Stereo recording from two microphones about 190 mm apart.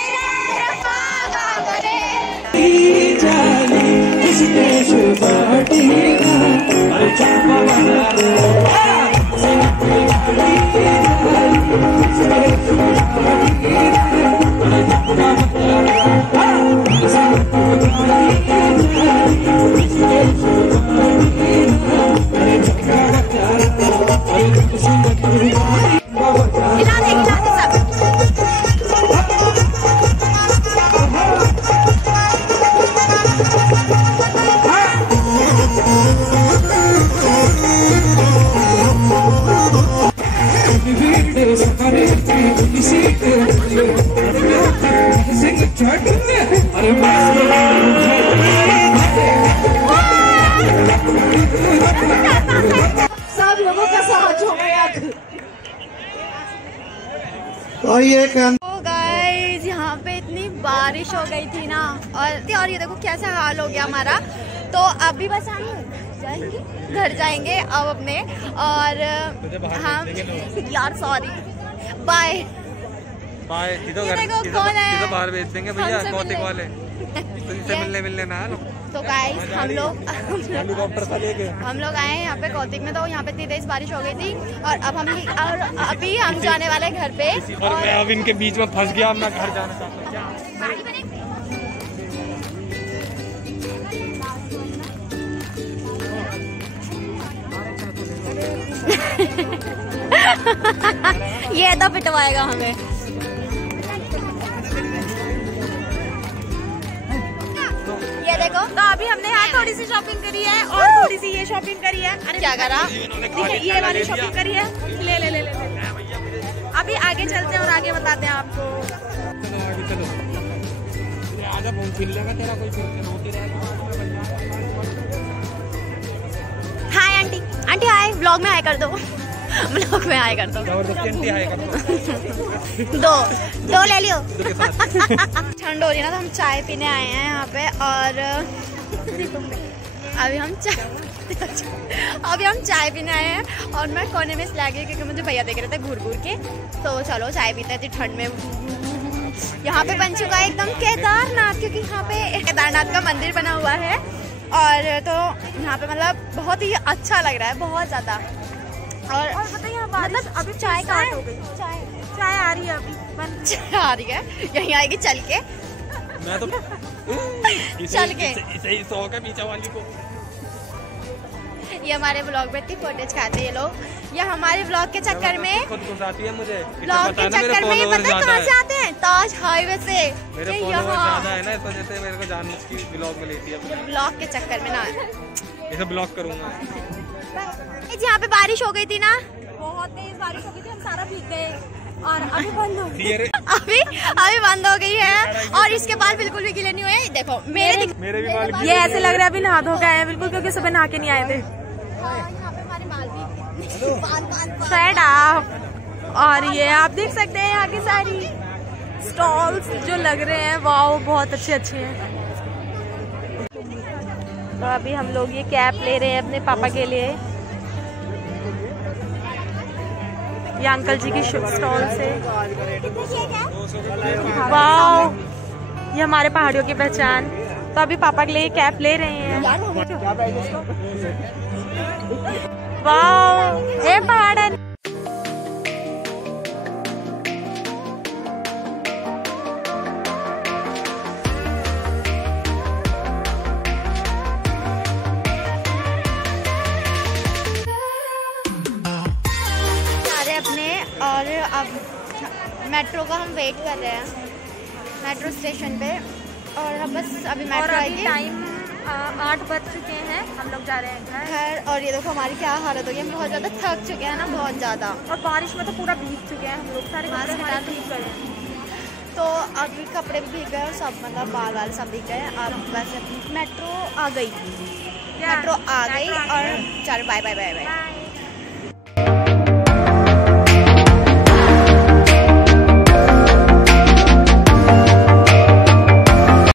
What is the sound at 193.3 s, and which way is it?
Speech, 5° left (ahead or behind).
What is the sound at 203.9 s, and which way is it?
Speech, 40° left (ahead or behind).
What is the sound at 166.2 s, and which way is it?
Speech, 30° left (ahead or behind).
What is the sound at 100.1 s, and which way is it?
Speech, centre (ahead or behind).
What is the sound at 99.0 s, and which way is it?
Music, 5° left (ahead or behind).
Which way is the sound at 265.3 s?
15° left (ahead or behind).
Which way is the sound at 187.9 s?
Centre (ahead or behind).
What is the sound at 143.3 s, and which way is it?
A woman's voice, centre (ahead or behind).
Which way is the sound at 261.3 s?
Centre (ahead or behind).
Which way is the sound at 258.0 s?
15° left (ahead or behind).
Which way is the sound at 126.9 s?
Centre (ahead or behind).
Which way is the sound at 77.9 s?
10° left (ahead or behind).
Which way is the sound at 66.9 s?
Centre (ahead or behind).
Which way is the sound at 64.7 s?
Centre (ahead or behind).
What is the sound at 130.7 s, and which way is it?
Speech, 40° right (ahead or behind).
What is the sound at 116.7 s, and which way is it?
Speech, 5° left (ahead or behind).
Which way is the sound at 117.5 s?
20° left (ahead or behind).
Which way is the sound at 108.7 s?
15° left (ahead or behind).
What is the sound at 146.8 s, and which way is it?
Speech, centre (ahead or behind).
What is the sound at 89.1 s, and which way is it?
Speech, 25° left (ahead or behind).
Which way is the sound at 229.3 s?
40° right (ahead or behind).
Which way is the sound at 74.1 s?
5° right (ahead or behind).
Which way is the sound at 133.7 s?
10° left (ahead or behind).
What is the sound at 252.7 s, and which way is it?
A woman's voice, centre (ahead or behind).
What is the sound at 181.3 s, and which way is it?
Speech, 20° left (ahead or behind).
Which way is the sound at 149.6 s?
Centre (ahead or behind).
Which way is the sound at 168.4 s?
30° left (ahead or behind).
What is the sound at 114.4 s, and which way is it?
Speech, 10° left (ahead or behind).